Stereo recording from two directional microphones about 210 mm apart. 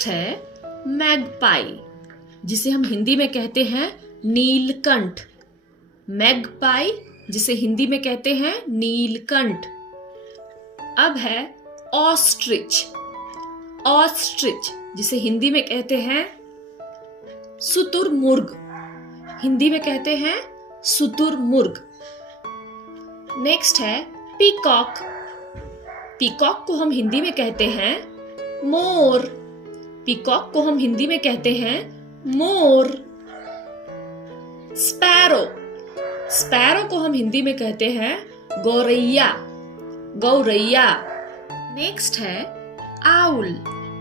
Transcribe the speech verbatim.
ठ मैगपाई, जिसे हम हिंदी में कहते हैं नीलकंठ। मैगपाई जिसे हिंदी में कहते हैं नीलकंठ। अब है ऑस्ट्रिच। ऑस्ट्रिच जिसे हिंदी में कहते हैं शुतुरमुर्ग। हिंदी में कहते हैं शुतुरमुर्ग। नेक्स्ट है पीकॉक। पीकॉक को हम हिंदी में कहते हैं मोर। पीकॉक को हम हिंदी में कहते हैं मोर। स्पैरो। स्पैरो को हम हिंदी में कहते हैं गौरैया। गौरैया। नेक्स्ट है आउल।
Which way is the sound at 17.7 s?
45° left (ahead or behind).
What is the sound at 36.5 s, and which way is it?
A woman's voice, 40° left (ahead or behind).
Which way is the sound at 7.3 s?
45° left (ahead or behind).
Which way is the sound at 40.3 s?
45° left (ahead or behind).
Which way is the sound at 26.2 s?
35° left (ahead or behind).